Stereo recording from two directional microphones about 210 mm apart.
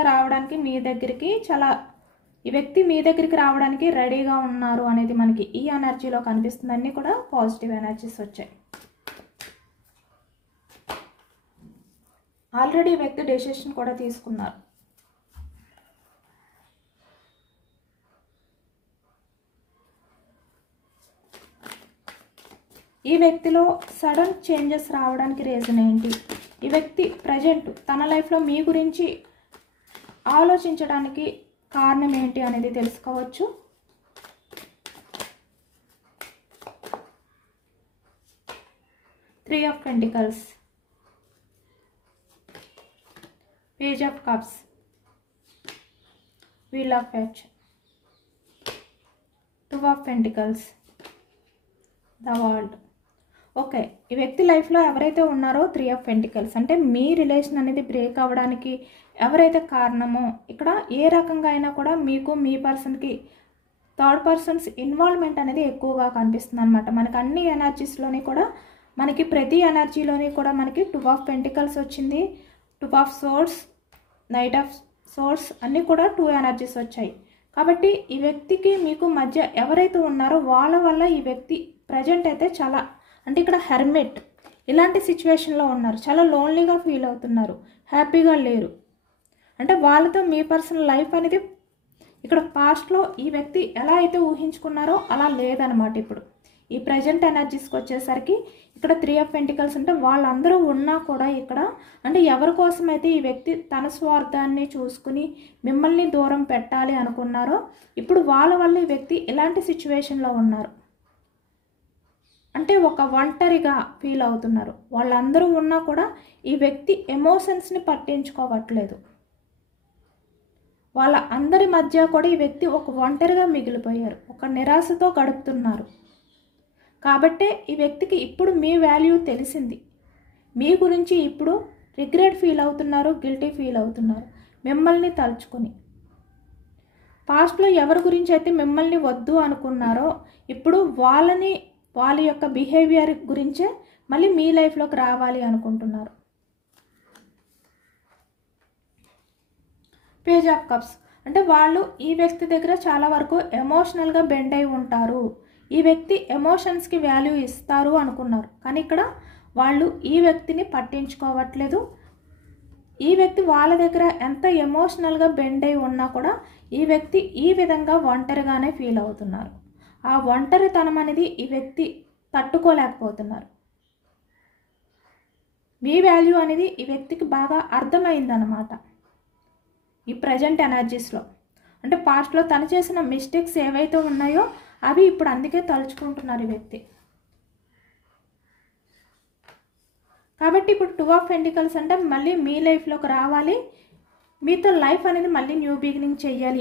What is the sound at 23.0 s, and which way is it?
A woman's voice, 50° left (ahead or behind).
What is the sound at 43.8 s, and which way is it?
A woman's voice, 50° left (ahead or behind).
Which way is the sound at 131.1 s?
55° left (ahead or behind).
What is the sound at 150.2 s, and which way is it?
A woman's voice, 55° left (ahead or behind).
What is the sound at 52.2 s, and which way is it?
A woman's voice, 50° left (ahead or behind).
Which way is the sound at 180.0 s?
55° left (ahead or behind).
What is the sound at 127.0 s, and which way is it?
Speech, 55° left (ahead or behind).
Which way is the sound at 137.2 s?
55° left (ahead or behind).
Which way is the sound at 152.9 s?
55° left (ahead or behind).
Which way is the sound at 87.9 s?
55° left (ahead or behind).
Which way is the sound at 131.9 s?
55° left (ahead or behind).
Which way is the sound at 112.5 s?
55° left (ahead or behind).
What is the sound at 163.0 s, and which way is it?
A woman's voice, 55° left (ahead or behind).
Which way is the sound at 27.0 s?
50° left (ahead or behind).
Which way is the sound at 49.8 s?
50° left (ahead or behind).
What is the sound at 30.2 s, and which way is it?
A woman's voice, 50° left (ahead or behind).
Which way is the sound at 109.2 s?
55° left (ahead or behind).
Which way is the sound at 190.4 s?
55° left (ahead or behind).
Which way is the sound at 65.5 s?
50° left (ahead or behind).